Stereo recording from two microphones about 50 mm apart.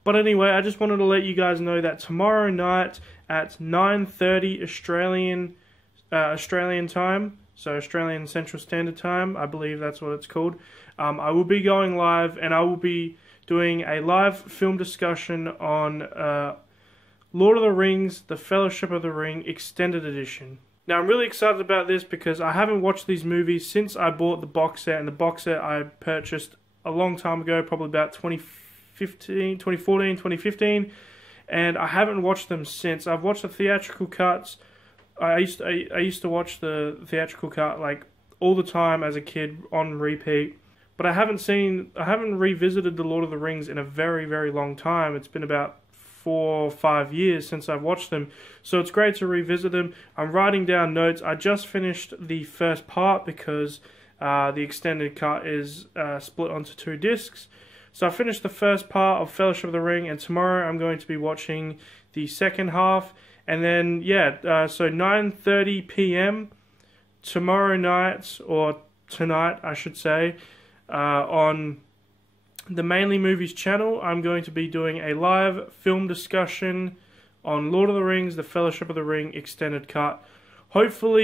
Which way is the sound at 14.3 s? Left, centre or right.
Centre.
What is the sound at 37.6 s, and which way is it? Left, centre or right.
Speech, centre.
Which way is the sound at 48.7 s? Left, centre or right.
Centre.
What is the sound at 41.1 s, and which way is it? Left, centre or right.
Speech, centre.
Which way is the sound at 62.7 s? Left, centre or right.
Centre.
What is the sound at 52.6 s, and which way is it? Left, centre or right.
Speech, centre.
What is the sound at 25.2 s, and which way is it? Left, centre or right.
Speech, centre.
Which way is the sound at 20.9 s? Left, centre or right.
Centre.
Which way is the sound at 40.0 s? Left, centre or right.
Left.